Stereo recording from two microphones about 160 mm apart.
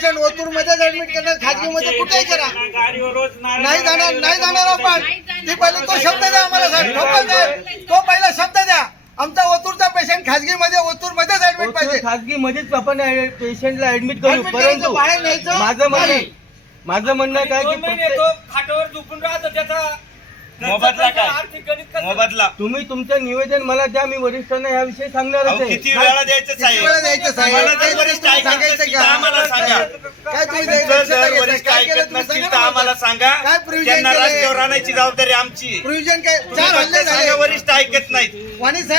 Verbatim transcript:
ओतूर मध्ये ऍडमिट करणार, खाजगी मध्ये कुठेही करा, नाही जाणार नाही जाणार आपण. ती पहिले तो शब्द द्या आम्हाला साहेब, तो पहिला शब्द द्या. आमचा ओतूरचा पेशंट खाजगी मध्ये ओतूर मध्येच ऍडमिट पाहिजे. खाजगी मध्येच आपण पेशंटला ऍडमिट करू, परंतु बाहेर न्यायचं. माझं म्हणणं माझं म्हणणं काय की खाटावर झोपून राहतो त्याचा मोबदला काय, मोबदला तुम्ही तुमचं निवेदन मला द्या, मी वरिष्ठांना याविषयी सांगणार आहे. किती वेळा द्यायचं साहेब, वेळा द्यायचं साहेब, वरिष्ठ सांगायचं की आम्हाला सांगा. काय तुम्ही जर वरिष्ठ ऐकत नसतील तर आम्हाला सांगा. काय प्रोव्हिजन, त्यांना रस्त्यावर आणायची जबाबदारी आमची. प्रोव्हिजन काय चार हल्ले झाले, वरिष्ठ ऐकत नाहीत. वाणी साहेब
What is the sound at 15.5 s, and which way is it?
Speech, 5° right (ahead or behind).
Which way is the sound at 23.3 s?
20° right (ahead or behind).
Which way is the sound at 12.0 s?
15° right (ahead or behind).